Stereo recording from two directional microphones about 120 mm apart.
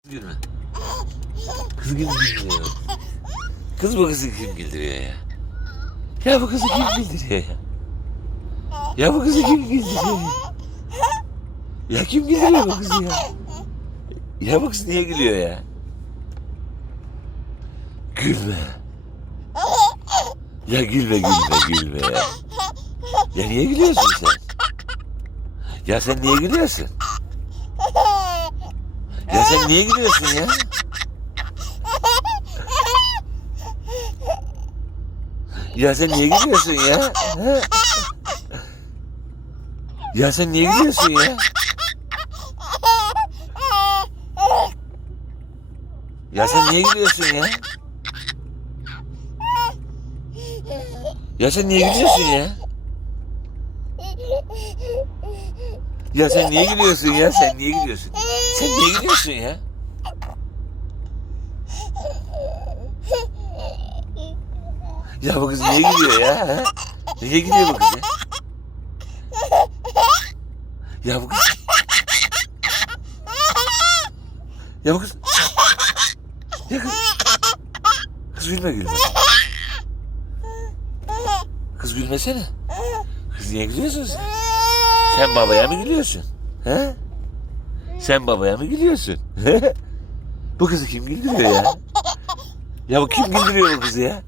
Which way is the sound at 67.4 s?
Centre (ahead or behind).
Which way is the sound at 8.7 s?
5° left (ahead or behind).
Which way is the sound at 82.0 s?
45° left (ahead or behind).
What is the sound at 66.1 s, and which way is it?
Speech, 30° left (ahead or behind).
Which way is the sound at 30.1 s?
Centre (ahead or behind).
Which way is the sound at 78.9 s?
5° left (ahead or behind).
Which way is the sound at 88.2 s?
40° left (ahead or behind).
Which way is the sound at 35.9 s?
35° left (ahead or behind).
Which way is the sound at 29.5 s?
30° left (ahead or behind).